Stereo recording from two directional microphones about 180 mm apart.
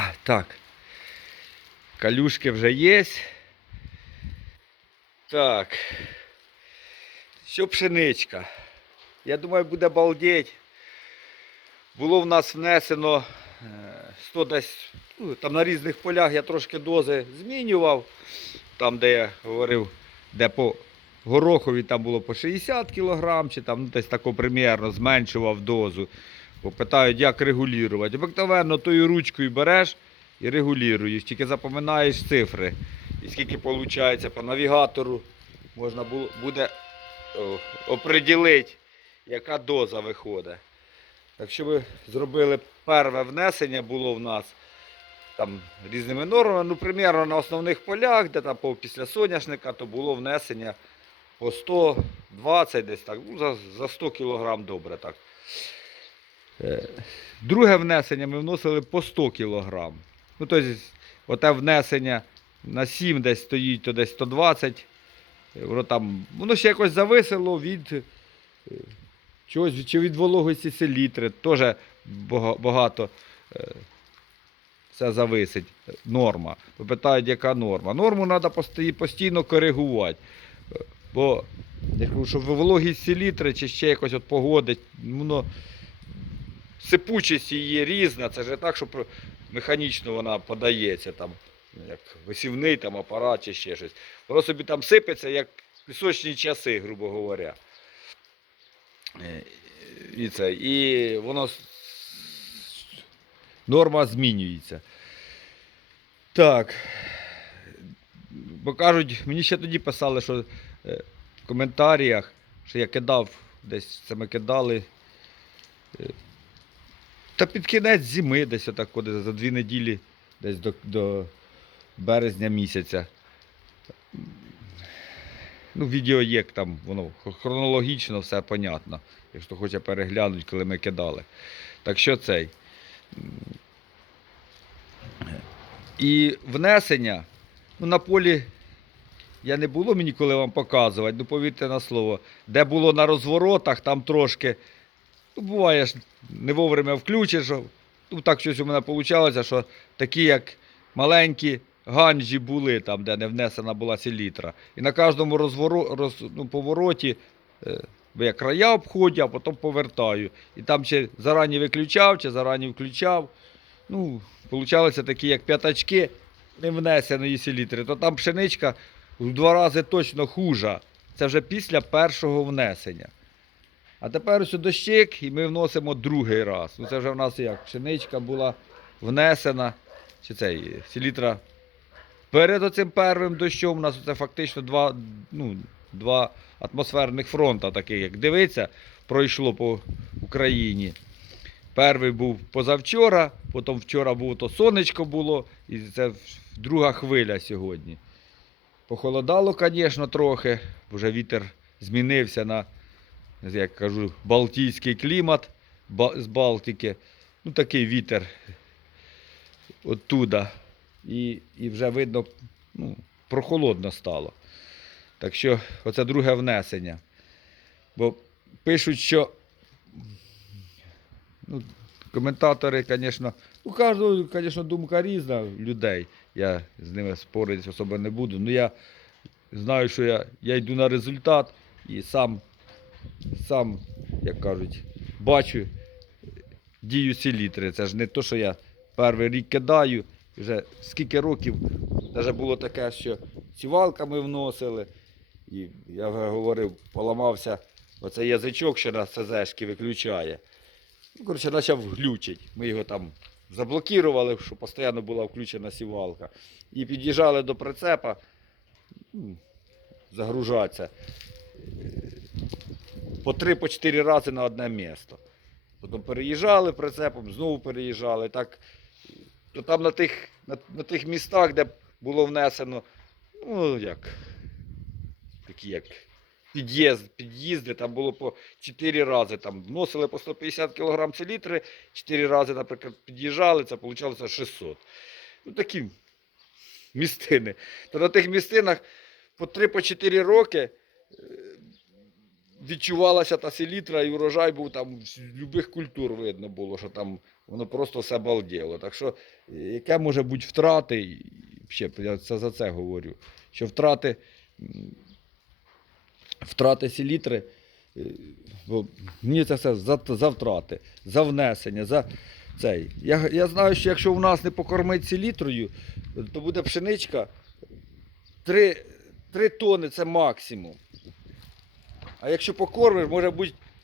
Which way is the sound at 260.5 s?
20° right (ahead or behind).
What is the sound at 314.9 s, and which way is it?
Speech, 25° right (ahead or behind).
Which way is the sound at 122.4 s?
20° right (ahead or behind).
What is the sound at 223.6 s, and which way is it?
Speech, 30° right (ahead or behind).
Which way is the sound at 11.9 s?
Centre (ahead or behind).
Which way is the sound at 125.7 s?
15° right (ahead or behind).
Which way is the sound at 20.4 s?
10° right (ahead or behind).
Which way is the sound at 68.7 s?
30° right (ahead or behind).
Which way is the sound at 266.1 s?
25° right (ahead or behind).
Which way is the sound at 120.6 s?
35° right (ahead or behind).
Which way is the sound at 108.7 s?
15° right (ahead or behind).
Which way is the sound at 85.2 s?
15° right (ahead or behind).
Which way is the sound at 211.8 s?
20° right (ahead or behind).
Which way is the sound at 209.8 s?
Centre (ahead or behind).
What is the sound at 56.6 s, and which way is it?
Speech, 15° right (ahead or behind).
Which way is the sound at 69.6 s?
35° right (ahead or behind).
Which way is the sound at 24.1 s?
5° left (ahead or behind).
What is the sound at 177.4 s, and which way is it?
Speech, 30° right (ahead or behind).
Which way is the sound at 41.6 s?
25° right (ahead or behind).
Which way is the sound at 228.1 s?
25° right (ahead or behind).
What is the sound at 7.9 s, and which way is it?
Speech, 20° right (ahead or behind).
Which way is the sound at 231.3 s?
15° right (ahead or behind).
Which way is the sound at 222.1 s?
Centre (ahead or behind).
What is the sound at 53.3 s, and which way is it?
Speech, 5° right (ahead or behind).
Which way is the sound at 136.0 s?
15° right (ahead or behind).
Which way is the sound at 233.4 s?
30° right (ahead or behind).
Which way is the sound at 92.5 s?
5° right (ahead or behind).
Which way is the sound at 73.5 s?
5° right (ahead or behind).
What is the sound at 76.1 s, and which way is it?
Speech, centre (ahead or behind).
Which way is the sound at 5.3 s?
5° left (ahead or behind).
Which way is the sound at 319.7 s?
35° right (ahead or behind).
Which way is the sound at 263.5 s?
20° right (ahead or behind).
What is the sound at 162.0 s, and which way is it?
Speech, 15° right (ahead or behind).